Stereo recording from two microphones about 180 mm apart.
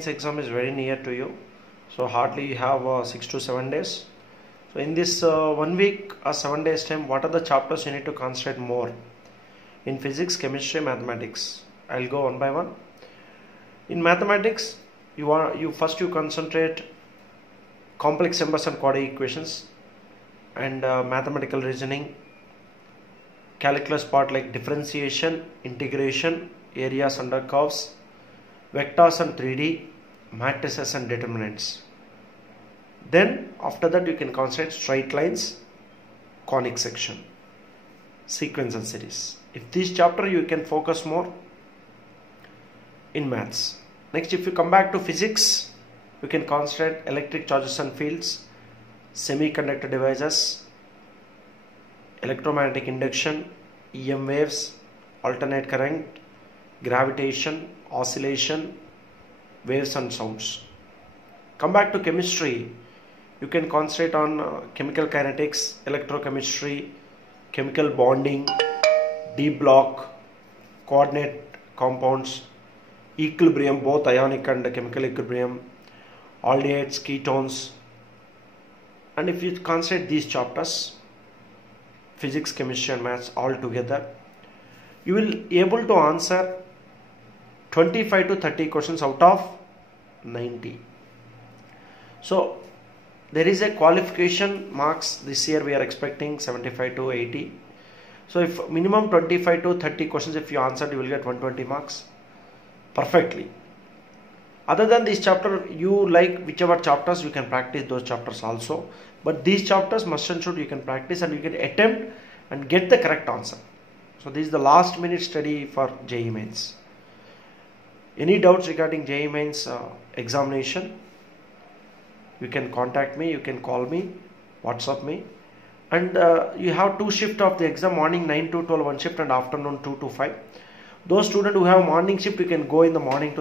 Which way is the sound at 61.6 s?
5° left (ahead or behind).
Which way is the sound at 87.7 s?
10° left (ahead or behind).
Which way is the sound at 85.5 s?
5° left (ahead or behind).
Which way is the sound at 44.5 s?
5° left (ahead or behind).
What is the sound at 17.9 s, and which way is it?
Speech, 5° left (ahead or behind).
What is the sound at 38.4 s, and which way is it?
A man's voice, 5° left (ahead or behind).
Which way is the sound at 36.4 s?
5° left (ahead or behind).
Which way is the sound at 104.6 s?
5° left (ahead or behind).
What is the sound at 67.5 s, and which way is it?
A man's voice, 5° left (ahead or behind).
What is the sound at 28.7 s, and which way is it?
A man's voice, 5° left (ahead or behind).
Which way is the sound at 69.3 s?
5° left (ahead or behind).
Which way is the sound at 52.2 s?
5° left (ahead or behind).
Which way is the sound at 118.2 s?
5° left (ahead or behind).